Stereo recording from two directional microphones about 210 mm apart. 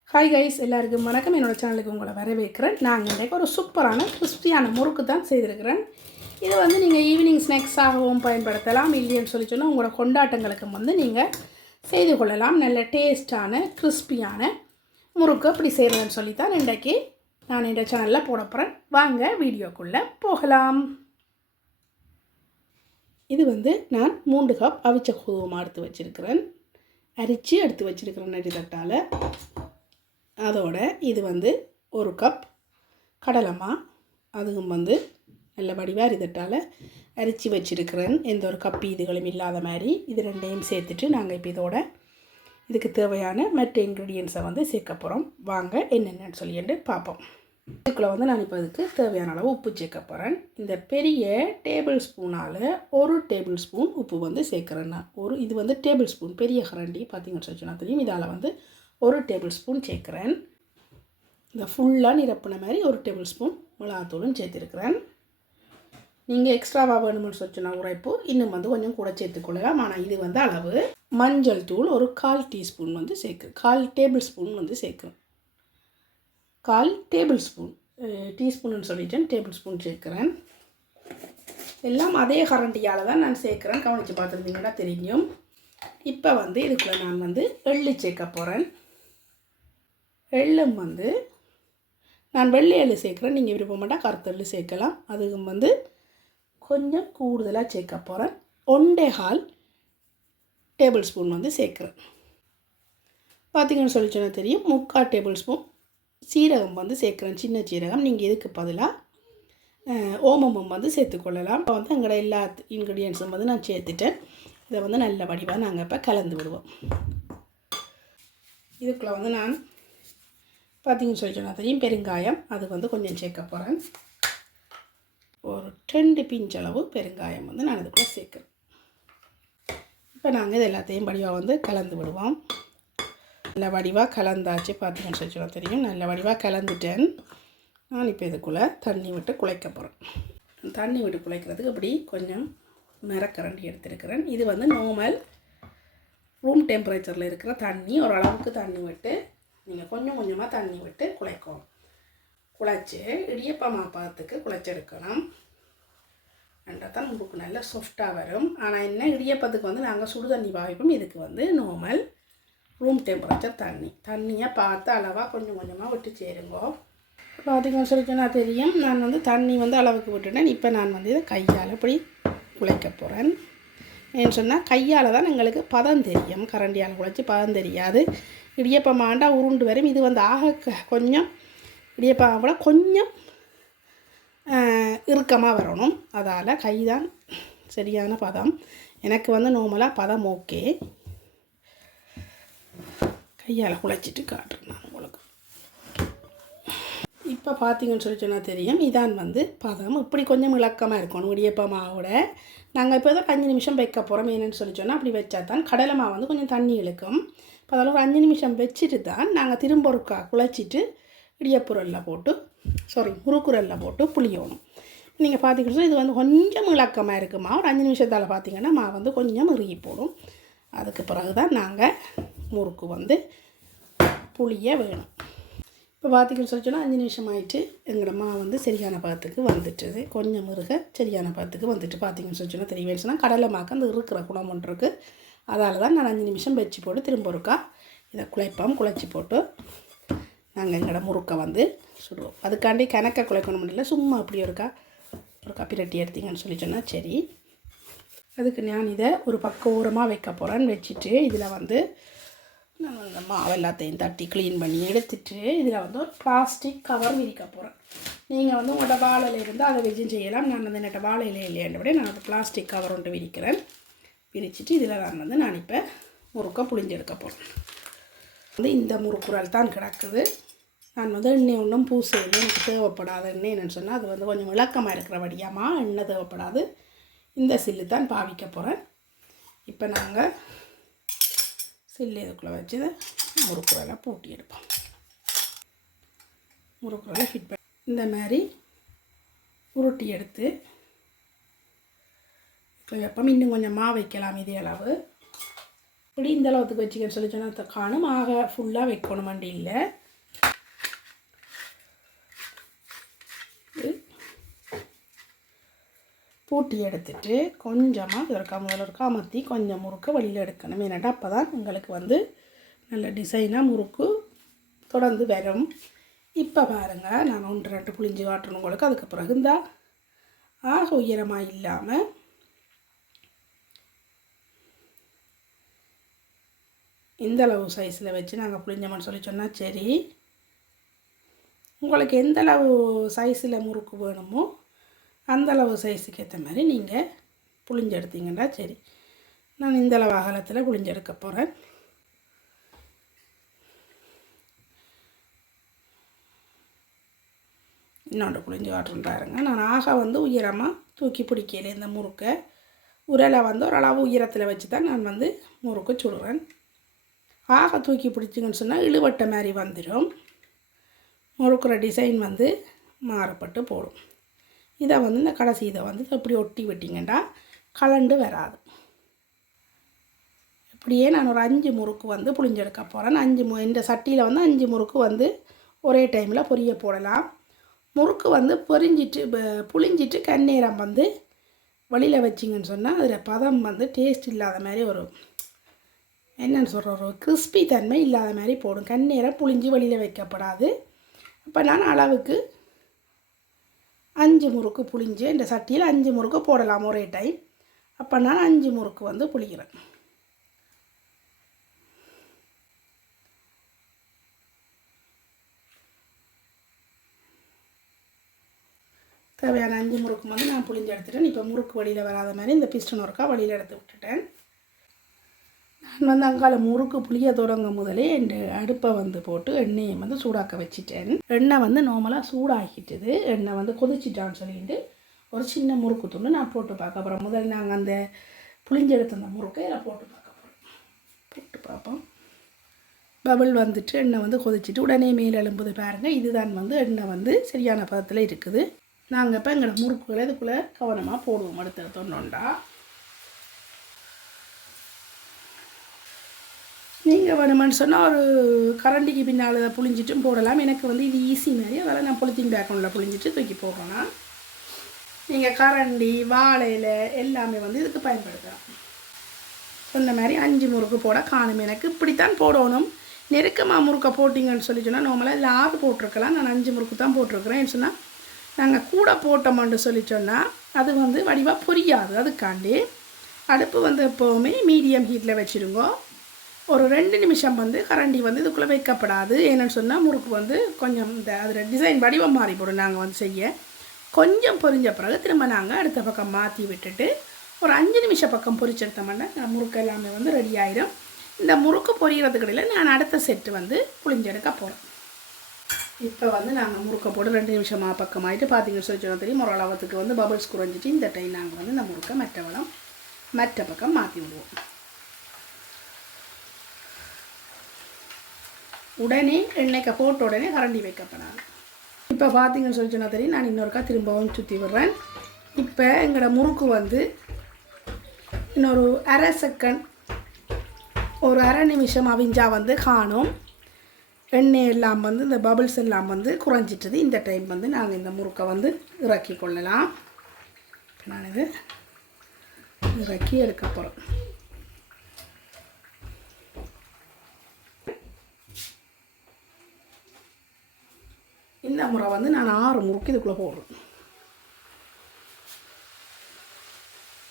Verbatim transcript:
Hi guys, எல்லாருக்கும் வணக்கம். என்னோட சேனலுக்கு உங்களை வரவேற்கிறேன். நான் இன்றைக்கு ஒரு சூப்பரான கிறிஸ்பியான முறுக்கு தான் செய்திருக்கிறேன். இதை வந்து நீங்கள் ஈவினிங் ஸ்நாக்ஸாகவும் பயன்படுத்தலாம். இல்லைன்னு சொல்லி சொன்னால் உங்களோட கொண்டாட்டங்களுக்கும் வந்து நீங்கள் செய்து கொள்ளலாம். நல்ல டேஸ்டான கிறிஸ்பியான முறுக்கு அப்படி செய்கிறேன்னு சொல்லி தான் இன்றைக்கு நான் இந்த சேனலில் போட போகிறேன். வாங்க வீடியோக்குள்ளே போகலாம். இது வந்து நான் மூன்று கப் அவிச்ச கோதுமை எடுத்து வச்சுருக்கிறேன். அரிச்சு எடுத்து வச்சுருக்கிறேன் நெடி தட்டால். அதோட இது வந்து ஒரு கப் கடலைமா, அதுவும் வந்து நல்ல வடிவாக அரிதட்டால் அரிச்சு வச்சுருக்கிறேன். எந்த ஒரு கப்பி இதுகளும் இல்லாத மாதிரி இது ரெண்டையும் சேர்த்துட்டு நாங்கள் இப்போ இதோட இதுக்கு தேவையான மற்ற இன்க்ரீடியன்ஸை வந்து சேர்க்க போகிறோம். வாங்க என்னென்னு சொல்லிட்டு பார்ப்போம். இதுக்குள்ளே வந்து நான் இப்போ அதுக்கு தேவையான அளவு உப்பு சேர்க்க போகிறேன். இந்த பெரிய டேபிள் ஸ்பூனால் ஒரு டேபிள் ஸ்பூன் உப்பு வந்து சேர்க்குறேன் நான். ஒரு இது வந்து டேபிள் ஸ்பூன் பெரிய கரண்டி பார்த்தீங்கன்னு சொல்லி தெரியும். இதால் வந்து ஒரு டேபிள் ஸ்பூன் சேர்க்குறேன். இந்த ஃபுல்லாக நிரப்பின மாதிரி ஒரு டேபிள் ஸ்பூன் மிளகாத்தூளும் சேர்த்துருக்கிறேன். நீங்கள் எக்ஸ்ட்ராவாக வேணும்னு சொல்லிச்சுன்னா உரைப்பு இன்னும் வந்து கொஞ்சம் கூட சேர்த்துக்கொள்ளலாம். ஆனால் இது வந்து அளவு. மஞ்சள் தூள் ஒரு கால் டீஸ்பூன் வந்து சேர்க்கு கால் டேபிள் ஸ்பூன் வந்து சேர்க்குறேன். கால் டேபிள் ஸ்பூன் டீஸ்பூன்னு சொல்லிட்டேன், டேபிள் ஸ்பூன் சேர்க்குறேன். எல்லாம் அதே கரண்டியால் தான் நான் சேர்க்குறேன். கவனித்து பார்த்துருந்தீங்கன்னா தெரியும். இப்போ வந்து இதுக்குள்ளே நான் வந்து எள்ளு சேர்க்க போகிறேன். எள்ளும் வந்து நான் வெள்ளை எள்ளு சேர்க்குறேன். நீங்கள் விருப்பமாட்டா கருத்தெள்ளு சேர்க்கலாம். அதுவும் வந்து கொஞ்சம் கூடுதலாக சேர்க்க போகிறேன். ஒன்றே கால் டேபிள் ஸ்பூன் வந்து சேர்க்குறேன். பார்த்திங்கன்னு சொல்லிச்சோன்னா தெரியும். முக்கால் டேபிள் ஸ்பூன் சீரகம் வந்து சேர்க்குறேன், சின்ன சீரகம். நீங்கள் இதுக்கு பதிலாக ஓமமும் வந்து சேர்த்துக்கொள்ளலாம். இப்போ வந்து எங்களோட எல்லா இன்க்ரீடியன்ஸும் வந்து நான் சேர்த்துட்டேன். இதை வந்து நல்ல வடிவாக நாங்கள் இப்போ கலந்து விடுவோம். இதுக்குள்ளே வந்து நான் பார்த்திங்கன்னு சொல்லி சொன்னால் தெரியும் பெருங்காயம், அது வந்து கொஞ்சம் சேர்க்க போகிறேன். ஒரு ரெண்டு பிஞ்ச் அளவு பெருங்காயம் வந்து நான் இதுக்குள்ளே சேர்க்குறேன். இப்போ நாங்கள் இது எல்லாத்தையும் வடிவாக வந்து கலந்து விடுவோம். நல்ல வடிவாக கலந்தாச்சு. பார்த்திங்கன்னு சொல்லி சொன்னால் தெரியும். நல்ல வடிவாக கலந்துட்டேன். நான் இப்போ இதுக்குள்ளே தண்ணி விட்டு குழைக்க போகிறேன். தண்ணி விட்டு குழைக்கிறதுக்கு இப்படி கொஞ்சம் மரக்கரண்டி எடுத்துருக்கிறேன். இது வந்து நார்மல் ரூம் டெம்பரேச்சரில் இருக்கிற தண்ணி. ஓரளவுக்கு தண்ணி விட்டு நீங்கள் கொஞ்சம் கொஞ்சமாக தண்ணி விட்டு குழைக்கும். குழைச்சி இடியப்பமா பார்த்துக்கு குழைச்செடுக்கணும். ரெண்டாக தான் முறுக்கு நல்லா சாஃப்டாக வரும். ஆனால் என்ன, இடியப்பத்துக்கு வந்து நாங்கள் சுடு தண்ணி பாய்ப்போம். இதுக்கு வந்து நார்மல் ரூம் டெம்பரேச்சர் தண்ணி. தண்ணியை பார்த்து அளவாக கொஞ்சம் கொஞ்சமாக விட்டு சேருங்க. பார்த்திங்கன்னு சொல்லிச்சுன்னா தெரியும். நான் வந்து தண்ணி வந்து அளவுக்கு விட்டுட்டேன். இப்போ நான் வந்து இதை கையால் இப்படி குழைக்க போகிறேன். ஏன்னு சொன்னால் கையால் தான் எங்களுக்கு பதம் தெரியும். கரண்டியால் குழைச்சி பதம் தெரியாது. இடியப்பமாண்டா உருண்டு வரும். இது வந்து ஆக கொஞ்சம் இடியப்பமா கூட கொஞ்சம் இறுக்கமாக வரணும். அதால் கை தான் சரியான பதம். எனக்கு வந்து நார்மலாக பதம் ஓகே. கையால் குழைச்சிட்டு காட்டுறேன் நான் உங்களுக்கு. இப்போ பார்த்திங்கன்னு சொல்லி சொன்னால் தெரியும். இதான் வந்து பதம். இப்படி கொஞ்சம் இலக்கமாக இருக்கணும் இடியப்பமாவோட. நாங்கள் இப்போ தான் அஞ்சு நிமிஷம் வைக்க போகிறோம். என்னென்னு சொல்லி சொன்னால் அப்படி வச்சா தான் கடலை மாவு வந்து கொஞ்சம் தண்ணி இழுக்கும். இப்போ அதில் ஒரு அஞ்சு நிமிஷம் வச்சுட்டு தான் நாங்கள் திரும்ப ஒரு கா குழைச்சிட்டு இடியப்புரலில் போட்டு சாரி முறுக்குரலில் போட்டு புளியணும். நீங்கள் பார்த்திங்கன்னா இது வந்து கொஞ்சம் இலக்கமாக இருக்குமா. ஒரு அஞ்சு நிமிஷத்தால் பார்த்திங்கன்னா மாவு வந்து கொஞ்சம் இறுகி போடும். அதுக்கு பிறகு தான் நாங்கள் முறுக்கு வந்து புளிய வேணும். இப்போ பார்த்திங்கன்னு சொல்லி சொன்னால் அஞ்சு நிமிஷம் ஆகிட்டு எங்களோட மாவு வந்து சரியான பதத்துக்கு வந்துட்டுது. கொஞ்சம் முருக சரியான பதத்துக்கு வந்துட்டு பார்த்திங்கன்னு சொல்லி சொன்னால் தெரியவேன்னு சொன்னால் கடலை மாக்கு அந்த இருக்கிற குணம் ஒன்று இருக்குது. அதால் தான் நான் அஞ்சு நிமிஷம் வச்சு போட்டு திரும்ப ஒருக்கா இதை குழைப்போம். குழைச்சி போட்டு நாங்கள் எங்களோட முறுக்கை வந்து சுடுவோம். அதுக்காண்டி கணக்கை குழைக்கணும் இல்லை, சும்மா அப்படி ஒருக்கா ஒரு கப்பிரட்டி எடுத்திங்கன்னு சொல்லி சொன்னால் சரி. அதுக்கு நான் இதை ஒரு பக்கம் ஓரமாக வைக்க போகிறேன்னு வச்சுட்டு இதில் வந்து நான் அந்த மாவு எல்லாத்தையும் தட்டி க்ளீன் பண்ணி எடுத்துட்டு இதில் வந்து ஒரு பிளாஸ்டிக் கவர் விரிக்க போகிறேன். நீங்கள் வந்து உங்களோட வாழையில் இருந்தால் அதை வச்சும் செய்யலாம். நான் வந்து என்னோட வாழையில் இல்லையாண்டபடி நான் ஒரு பிளாஸ்டிக் கவர் ஒன்று விரிக்கிறேன். விரிச்சிட்டு இதில் நான் வந்து நான் இப்போ முறுக்கை புளிஞ்சு எடுக்க போகிறேன். வந்து இந்த முறுக்குரல் தான் கிடக்குது. நான் வந்து எண்ணெய் ஒன்றும் பூசையில் எனக்கு தேவைப்படாது. எண்ணெய் என்னென்னு சொன்னால் அது வந்து கொஞ்சம் விளக்கமாக இருக்கிறபடியாமா எண்ணெய் தேவைப்படாது. இந்த சில்லு தான் பாவிக்க போகிறேன். இப்போ நாங்கள் சில்லு இதுக்குள்ளே வச்சு இதை முறுக்குரலை பூட்டி எடுப்போம். முறுக்குரலை ஃபிட் பண்ணி இந்த மாதிரி உருட்டி எடுத்து கொஞ்சம் இன்னும் கொஞ்சம் மாவு வைக்கலாம் இதே அளவு. இப்படி இந்த அளவுக்கு வச்சுக்கன்னு சொல்லி சொன்னால் காணும். ஆக ஃபுல்லாக வைக்கணும் வண்டி இல்லை. பூட்டி எடுத்துட்டு கொஞ்சமாக இருக்கா முதல்ல இருக்கா அமர்த்தி கொஞ்சம் முறுக்க வெளியில் எடுக்கணும். ஏன்னாட்டா அப்போ தான் உங்களுக்கு வந்து நல்ல டிசைனாக முறுக்கு தொடர்ந்து வரும். இப்போ பாருங்கள், நான் ஒன்று ரெண்டு புளிஞ்சு காட்டணும் உங்களுக்கு. அதுக்கு பிறகு இந்த ஆக உயரமாக இல்லாமல் இந்த அளவு சைஸில் வச்சு நாங்கள் புளிஞ்சோம்னு சொல்லி சொன்னால் சரி. உங்களுக்கு எந்த அளவு சைஸில் முறுக்கு வேணுமோ அந்தளவு சைஸுக்கு ஏற்ற மாதிரி நீங்கள் புளிஞ்செடுத்தீங்கன்னா சரி. நான் இந்த அளவு அகலத்தில் புளிஞ்செடுக்க போகிறேன். இன்னொன்று புளிஞ்சு காட்டுறேன் பாருங்க. நான் ஆக வந்து உயரமாக தூக்கி பிடிக்கல இந்த முறுக்கை. உரலை வந்து ஓரளவு உயரத்தில் வச்சு தான் நான் வந்து முறுக்கு சுடுவேன். ஆக தூக்கி பிடிச்சிங்கன்னு சொன்னால் இழுவட்ட மாதிரி வந்துடும். முறுக்குற டிசைன் வந்து மாறுபட்டு போடும். இதை வந்து இந்த கடைசி இதை வந்து இப்படி ஒட்டி விட்டிங்கன்னா கலண்டு வராது. இப்படியே நான் ஒரு அஞ்சு முறுக்கு வந்து புளிஞ்செடுக்க போகிறேன். அஞ்சு மு இந்த சட்டியில் வந்து அஞ்சு முறுக்கு வந்து ஒரே டைமில் பொரிய போடலாம். முறுக்கு வந்து பொரிஞ்சிட்டு புளிஞ்சிட்டு கண்ணீரம் வந்து வெளியில் வச்சிங்கன்னு சொன்னால் அதில் பதம் வந்து டேஸ்ட் இல்லாத மாதிரி ஒரு என்னென்னு சொல்கிற ஒரு கிறிஸ்பி தன்மை இல்லாத மாதிரி போடும். கண்ணீரம் புளிஞ்சு வெளியில் வைக்கப்படாது. அப்போ நான் அளவுக்கு அஞ்சு முறுக்கு புளிஞ்சு இந்த சட்டியில் அஞ்சு முறுக்கு போடலாம் ஒரே டைம். அப்போ நான் அஞ்சு முறுக்கு வந்து புளிக்கிறேன். தேவையான அஞ்சு முறுக்கு வந்து நான் புளிஞ்சு எடுத்துட்டேன். இப்போ முறுக்கு வழியில் வராத மாதிரி இந்த பிஸ்டன் ஒருக்கா வழியில் எடுத்து விட்டுட்டேன். நான் வந்து அங்கால முறுக்கு புளிய தொடங்க முதலே என் அடுப்பை வந்து போட்டு எண்ணெயை வந்து சூடாக்க வச்சுட்டேன். எண்ணெய் வந்து நார்மலாக சூடாக்கிட்டுது. எண்ணெய் வந்து கொதிச்சிட்டான்னு சொல்லிட்டு ஒரு சின்ன முறுக்கு துண்டு நான் போட்டு பார்க்க போகிறேன். முதல்ல நாங்கள் அந்த புளிஞ்சு எடுத்த அந்த முறுக்கை இதில் போட்டு பார்க்க போகிறோம். போட்டு பார்ப்போம். பபிள் வந்துட்டு எண்ணெய் வந்து கொதிச்சிட்டு உடனே மேல் எழும்புது பாருங்கள். இதுதான் வந்து எண்ணெய் வந்து சரியான பதத்தில் இருக்குது. நாங்கள் இப்போ எங்களோட முறுக்குகளை இதுக்குள்ளே கவனமாக போடுவோம். அடுத்த தொண்டோண்டா நீங்கள் வேணுமென்னு சொன்னால் ஒரு கரண்டிக்கு பின்னால் அதை புளிஞ்சிட்டும் போடலாம். எனக்கு வந்து இது ஈஸி மாதிரி, அதனால் நான் பொலித்தீன் பேக்கனில் புளிஞ்சிட்டு தூக்கி போடுறேன்னா நீங்கள் கரண்டி வாழையில் எல்லாமே வந்து இதுக்கு பயன்படுத்தலாம். சொன்ன மாதிரி அஞ்சு முறுக்கு போட காணும். எனக்கு இப்படித்தான் போடணும். நெருக்கமாக முறுக்கை போட்டிங்கன்னு சொல்லி சொன்னால் நார்மலாக இல்லை ஆறு போட்டிருக்கலாம். நான் அஞ்சு முறுக்கு தான் போட்டிருக்கிறேன். சொன்னால் நாங்கள் கூட போட்டோம்னு சொல்லி சொன்னால் அது வந்து வடிவாக பொரியாது. அதுக்காண்டி அடுப்பு வந்து எப்போவுமே மீடியம் ஹீட்டில் வச்சுருங்கோ. ஒரு ரெண்டு நிமிஷம் வந்து கரண்டி வந்து இதுக்குள்ளே வைக்கப்படாது. ஏன்னு சொன்னால் முறுக்கு வந்து கொஞ்சம் இந்த அதில் டிசைன் வடிவம் மாறி போடும். நாங்கள் வந்து செய்ய கொஞ்சம் பொரிஞ்ச பிறகு திரும்ப நாங்கள் அடுத்த பக்கம் மாற்றி விட்டுட்டு ஒரு அஞ்சு நிமிஷம் பக்கம் பொரிச்செடுத்தோம்னா முறுக்கு எல்லாமே வந்து ரெடி ஆகிடும். இந்த முறுக்கு பொரிகிறதுக்கு இடையில் நான் அடுத்த செட்டு வந்து புளிஞ்செடுக்க போகிறேன். இப்போ வந்து நாங்கள் முறுக்கை போட்டு ரெண்டு நிமிஷமாக பக்கம் ஆகிட்டு பார்த்தீங்கன்னு சொல்லி சொன்னால் தெரியும் ஓரளவுக்கு வந்து பபிள்ஸ் குறைஞ்சிட்டு இந்த டைம் நாங்கள் வந்து இந்த முறுக்கை மற்ற வளம் மற்ற பக்கம் மாற்றி விடுவோம். உடனே எண்ணெய்க்கு போட்ட உடனே கரண்டி வைக்கப்படாது. இப்போ பார்த்தீங்கன்னு சொல்லி சொன்னால் தெரியும் நான் இன்னொருக்கா திரும்பவும் சுற்றி விடுறேன். இப்போ எங்களோட முறுக்கு வந்து இன்னொரு அரை செகண்ட் ஒரு அரை நிமிஷம் அவிஞ்சா வந்து காணும். எண்ணெய் எல்லாம் வந்து இந்த பபிள்ஸ் எல்லாம் வந்து குறைஞ்சிட்டுது. இந்த டைம் வந்து நாங்கள் இந்த முறுக்கை வந்து இறக்கி கொள்ளலாம். நான் இது இறக்கி எடுக்க போகிறோம். இந்த முறை வந்து நான் ஆறு முறுக்கு இதுக்குள்ளே போடுறேன்.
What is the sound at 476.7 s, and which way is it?
Speech, 55° right (ahead or behind).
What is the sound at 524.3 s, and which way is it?
A woman's voice, 55° right (ahead or behind).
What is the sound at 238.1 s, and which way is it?
Speech, 40° right (ahead or behind).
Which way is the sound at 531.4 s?
50° right (ahead or behind).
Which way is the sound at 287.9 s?
45° left (ahead or behind).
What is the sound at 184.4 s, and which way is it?
A woman's voice, 45° right (ahead or behind).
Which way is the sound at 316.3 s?
45° right (ahead or behind).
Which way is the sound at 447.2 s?
45° right (ahead or behind).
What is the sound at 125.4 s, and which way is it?
Speech, 30° right (ahead or behind).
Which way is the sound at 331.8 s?
50° right (ahead or behind).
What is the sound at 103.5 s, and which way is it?
Speech, 35° right (ahead or behind).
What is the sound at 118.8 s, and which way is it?
Speech, 25° right (ahead or behind).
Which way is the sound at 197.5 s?
25° right (ahead or behind).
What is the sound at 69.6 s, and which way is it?
Speech, 40° right (ahead or behind).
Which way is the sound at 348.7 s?
45° right (ahead or behind).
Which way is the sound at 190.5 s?
45° right (ahead or behind).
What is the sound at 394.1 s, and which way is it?
Speech, 45° right (ahead or behind).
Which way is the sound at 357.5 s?
50° right (ahead or behind).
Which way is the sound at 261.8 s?
45° left (ahead or behind).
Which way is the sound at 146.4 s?
50° left (ahead or behind).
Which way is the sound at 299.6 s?
5° left (ahead or behind).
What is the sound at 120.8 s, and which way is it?
Speech, 35° right (ahead or behind).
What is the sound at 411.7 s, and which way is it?
Speech, 50° right (ahead or behind).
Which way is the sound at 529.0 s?
50° right (ahead or behind).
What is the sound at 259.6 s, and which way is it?
Speech, 50° left (ahead or behind).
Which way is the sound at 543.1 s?
35° right (ahead or behind).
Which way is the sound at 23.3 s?
25° right (ahead or behind).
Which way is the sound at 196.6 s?
40° right (ahead or behind).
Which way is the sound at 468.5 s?
55° right (ahead or behind).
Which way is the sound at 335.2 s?
45° right (ahead or behind).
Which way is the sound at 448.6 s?
45° right (ahead or behind).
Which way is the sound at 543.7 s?
30° right (ahead or behind).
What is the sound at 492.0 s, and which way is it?
Speech, 55° right (ahead or behind).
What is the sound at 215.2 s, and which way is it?
Speech, 35° right (ahead or behind).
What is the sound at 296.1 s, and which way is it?
Speech, 30° left (ahead or behind).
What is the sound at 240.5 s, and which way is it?
Speech, 40° right (ahead or behind).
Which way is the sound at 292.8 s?
45° left (ahead or behind).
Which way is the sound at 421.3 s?
45° right (ahead or behind).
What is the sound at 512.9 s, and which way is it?
A woman's voice, 50° right (ahead or behind).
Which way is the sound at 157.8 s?
50° left (ahead or behind).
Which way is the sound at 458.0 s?
55° right (ahead or behind).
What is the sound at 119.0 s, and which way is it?
Speech, 30° right (ahead or behind).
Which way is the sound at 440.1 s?
35° right (ahead or behind).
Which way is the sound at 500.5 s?
40° right (ahead or behind).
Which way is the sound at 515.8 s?
50° right (ahead or behind).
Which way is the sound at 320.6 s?
45° right (ahead or behind).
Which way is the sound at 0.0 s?
20° left (ahead or behind).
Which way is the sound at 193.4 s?
45° right (ahead or behind).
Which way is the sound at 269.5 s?
45° right (ahead or behind).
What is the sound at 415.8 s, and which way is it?
A woman's voice, 15° right (ahead or behind).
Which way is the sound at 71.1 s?
20° right (ahead or behind).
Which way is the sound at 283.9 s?
45° right (ahead or behind).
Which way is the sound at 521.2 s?
55° right (ahead or behind).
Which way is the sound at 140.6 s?
50° left (ahead or behind).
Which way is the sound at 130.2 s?
45° right (ahead or behind).